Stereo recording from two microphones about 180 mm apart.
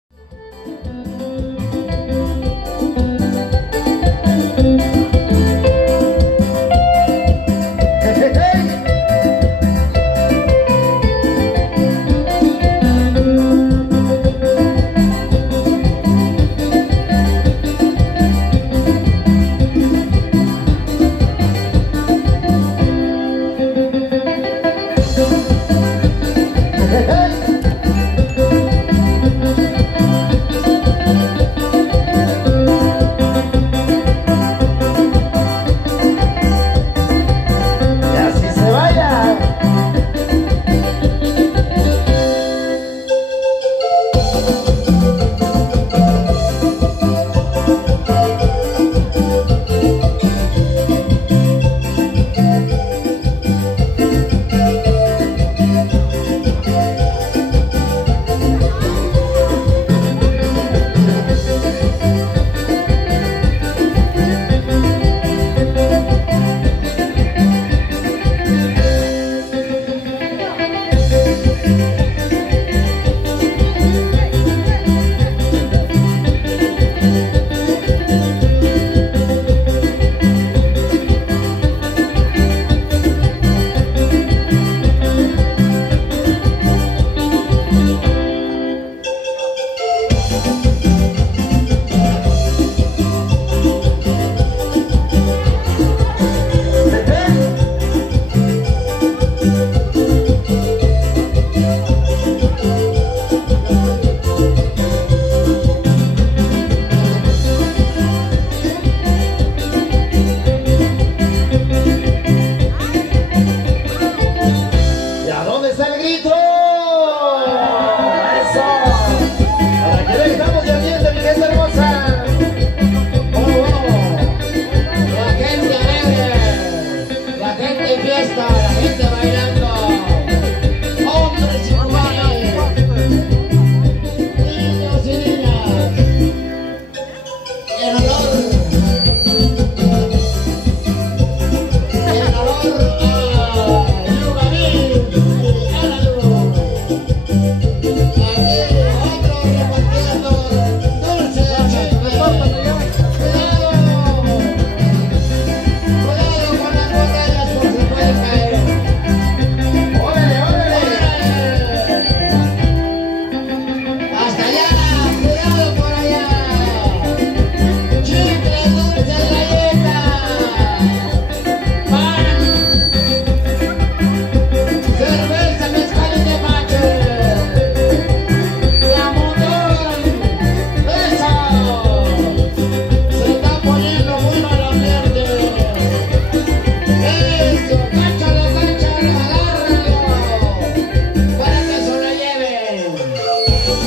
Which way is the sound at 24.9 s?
20° left (ahead or behind).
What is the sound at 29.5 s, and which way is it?
Music, 25° left (ahead or behind).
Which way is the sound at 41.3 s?
30° left (ahead or behind).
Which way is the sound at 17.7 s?
25° left (ahead or behind).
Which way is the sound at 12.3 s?
35° left (ahead or behind).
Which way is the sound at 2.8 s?
30° left (ahead or behind).